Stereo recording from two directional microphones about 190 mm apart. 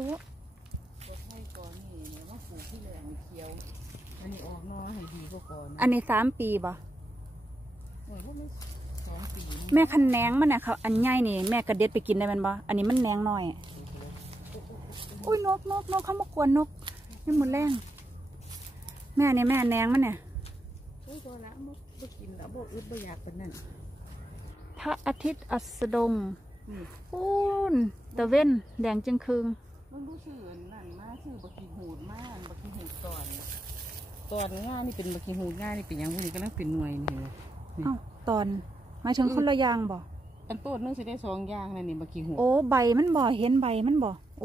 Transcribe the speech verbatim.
อันนี้สามปีบ่แม่คันแหนงมันเนี่ยเขาอันใหญ่นี่แม่กระเด็ดไปกินได้มันบ่อันนี้มันแหนงน้อยอุ้ยนกนกนกเขามากวนนกนี่หมดแรงแม่เนี่ยแม่แหนงมันเนี่ยพระอาทิตย์อัสดงปูนตะเว้นแดงจึงคืงมันรู้ชื่อนั่นมาชื่อบักขี้หูดมากบักขี้หูดตอนตอนง่ายนี่เป็นบักขี้หูดง่ายนี่เป็นอย่างพวกนี้ก็นั่งเป็นหน่วยนี่อ้าวตอนมาถึงคนละยางบ่อันต้นนึงสิได้สองยางนั่นนี่บักขี้หูดโอ้ใบมันบ่เห็นใบมันบ่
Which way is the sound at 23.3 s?
40° left (ahead or behind).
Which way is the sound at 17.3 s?
15° right (ahead or behind).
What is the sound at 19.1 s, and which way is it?
Speech, 15° right (ahead or behind).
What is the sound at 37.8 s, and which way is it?
A woman's voice, 20° right (ahead or behind).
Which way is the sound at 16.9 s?
25° right (ahead or behind).